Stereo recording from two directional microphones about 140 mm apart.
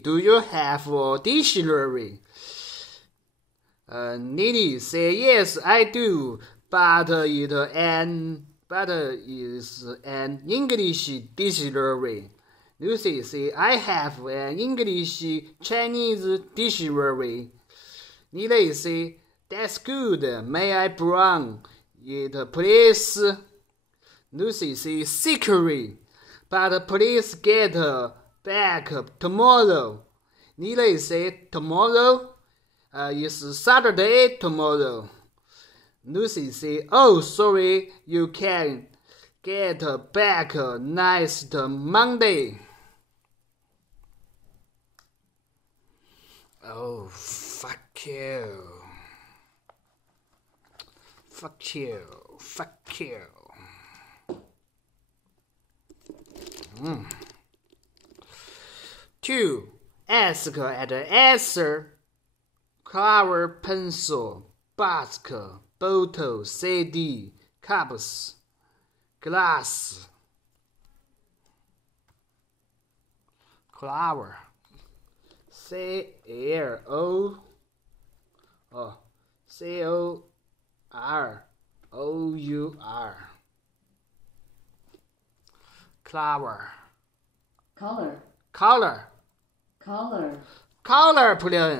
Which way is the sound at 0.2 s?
35° right (ahead or behind).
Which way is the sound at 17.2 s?
40° right (ahead or behind).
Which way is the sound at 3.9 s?
35° right (ahead or behind).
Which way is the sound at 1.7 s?
20° right (ahead or behind).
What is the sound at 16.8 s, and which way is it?
Speech, 20° right (ahead or behind).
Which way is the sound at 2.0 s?
35° right (ahead or behind).